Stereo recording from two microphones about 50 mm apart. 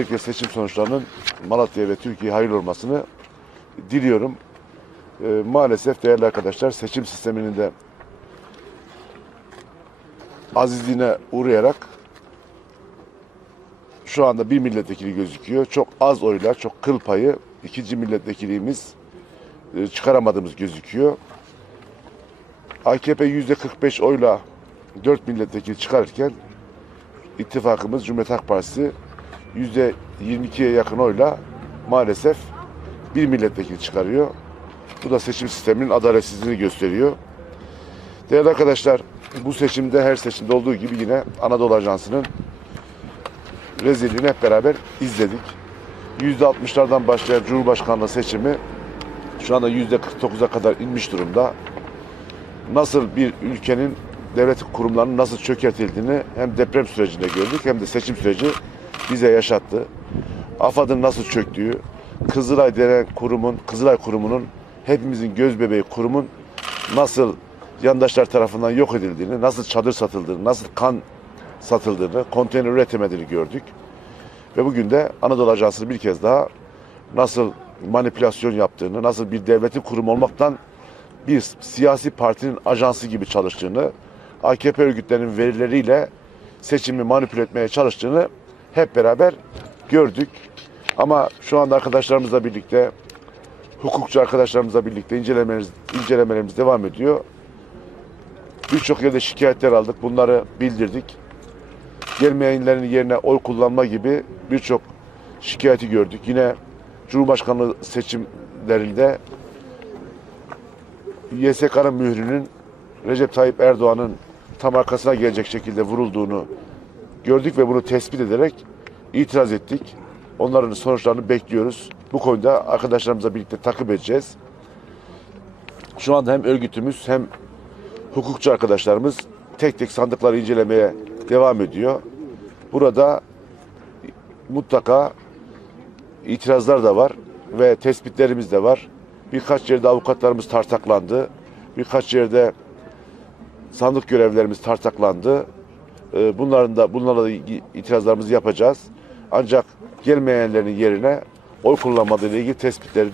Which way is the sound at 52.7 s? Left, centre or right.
Centre.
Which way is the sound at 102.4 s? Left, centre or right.
Centre.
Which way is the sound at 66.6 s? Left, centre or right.
Centre.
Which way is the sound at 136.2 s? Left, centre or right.
Centre.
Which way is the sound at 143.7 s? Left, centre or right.
Left.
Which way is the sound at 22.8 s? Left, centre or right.
Centre.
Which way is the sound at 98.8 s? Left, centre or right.
Centre.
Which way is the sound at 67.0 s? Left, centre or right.
Centre.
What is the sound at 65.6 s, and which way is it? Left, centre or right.
Speech, centre.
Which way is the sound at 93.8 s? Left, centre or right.
Left.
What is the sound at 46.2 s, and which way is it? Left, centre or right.
Speech, centre.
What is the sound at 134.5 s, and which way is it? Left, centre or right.
A man's voice, centre.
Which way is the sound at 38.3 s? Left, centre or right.
Centre.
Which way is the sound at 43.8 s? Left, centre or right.
Centre.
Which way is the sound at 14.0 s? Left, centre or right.
Centre.